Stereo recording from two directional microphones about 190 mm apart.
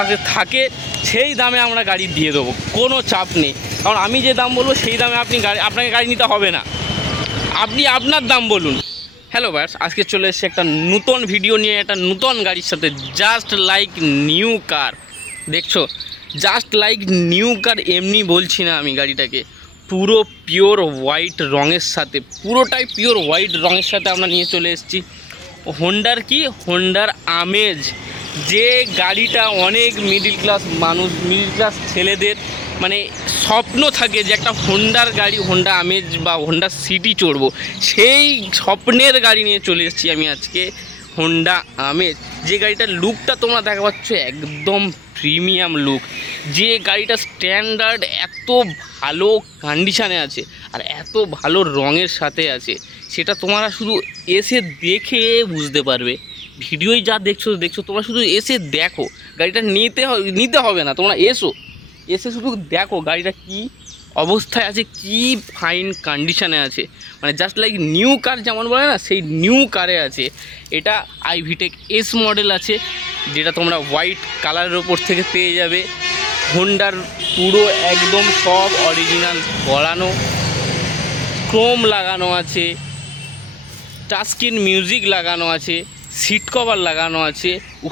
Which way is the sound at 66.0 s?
5° right (ahead or behind).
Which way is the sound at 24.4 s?
20° right (ahead or behind).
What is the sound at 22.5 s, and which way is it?
Speech, 20° right (ahead or behind).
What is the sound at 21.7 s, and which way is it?
Speech, 15° right (ahead or behind).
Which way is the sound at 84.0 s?
10° left (ahead or behind).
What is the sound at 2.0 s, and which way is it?
Speech, 5° right (ahead or behind).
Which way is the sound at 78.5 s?
10° left (ahead or behind).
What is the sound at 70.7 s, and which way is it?
Speech, 10° left (ahead or behind).